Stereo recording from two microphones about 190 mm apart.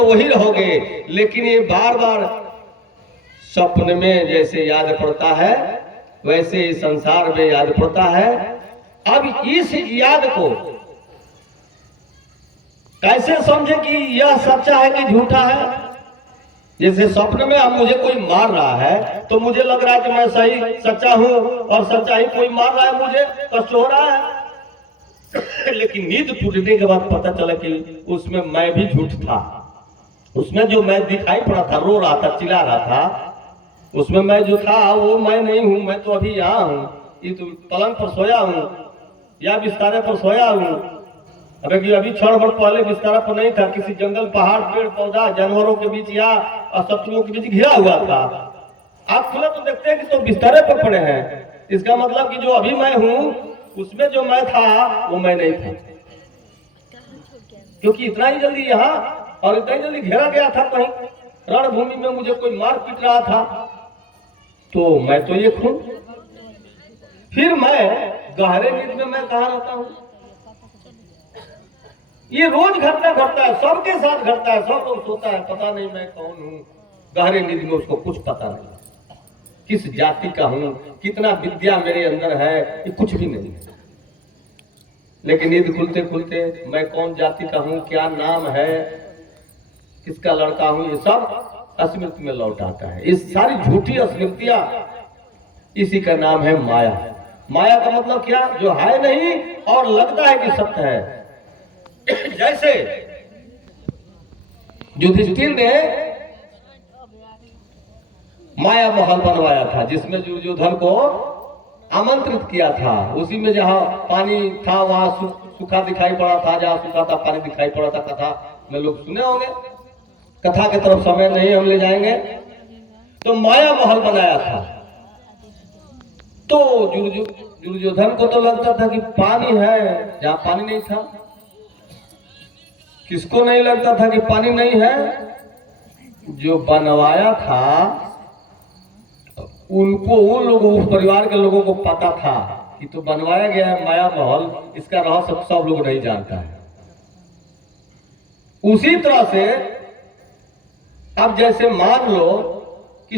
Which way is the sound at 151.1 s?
60° right (ahead or behind).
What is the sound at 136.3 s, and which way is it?
A man's voice, 55° right (ahead or behind).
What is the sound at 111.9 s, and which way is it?
A man's voice, 50° right (ahead or behind).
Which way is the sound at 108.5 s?
50° right (ahead or behind).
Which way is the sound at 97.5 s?
60° right (ahead or behind).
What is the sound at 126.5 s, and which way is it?
Speech, 50° right (ahead or behind).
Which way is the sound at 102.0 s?
55° right (ahead or behind).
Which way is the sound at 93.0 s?
60° right (ahead or behind).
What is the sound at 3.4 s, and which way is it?
A man's voice, 70° right (ahead or behind).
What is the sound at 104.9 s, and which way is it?
A woman's voice, 50° right (ahead or behind).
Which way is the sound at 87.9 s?
60° right (ahead or behind).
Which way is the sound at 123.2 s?
50° right (ahead or behind).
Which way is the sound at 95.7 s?
60° right (ahead or behind).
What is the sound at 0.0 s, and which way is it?
A man's voice, 70° right (ahead or behind).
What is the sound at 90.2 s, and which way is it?
A man's voice, 60° right (ahead or behind).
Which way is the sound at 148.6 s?
55° right (ahead or behind).